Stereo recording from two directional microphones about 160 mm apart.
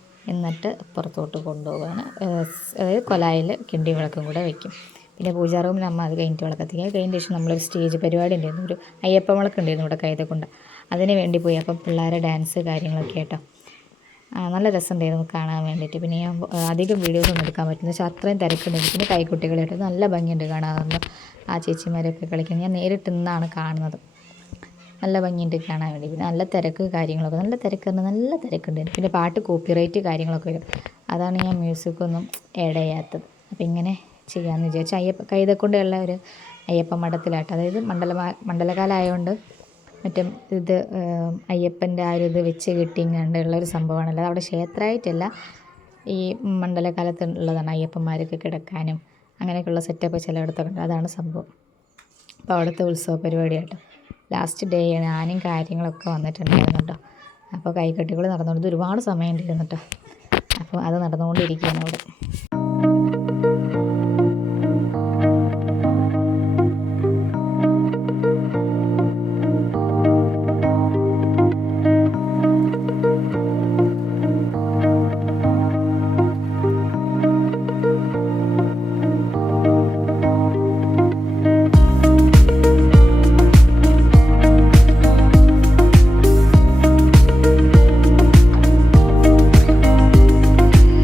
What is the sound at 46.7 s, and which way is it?
A woman's voice, 5° left (ahead or behind).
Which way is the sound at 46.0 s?
5° left (ahead or behind).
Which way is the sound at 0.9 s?
5° right (ahead or behind).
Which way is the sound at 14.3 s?
10° left (ahead or behind).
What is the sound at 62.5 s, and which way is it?
Music, centre (ahead or behind).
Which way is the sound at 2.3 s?
10° left (ahead or behind).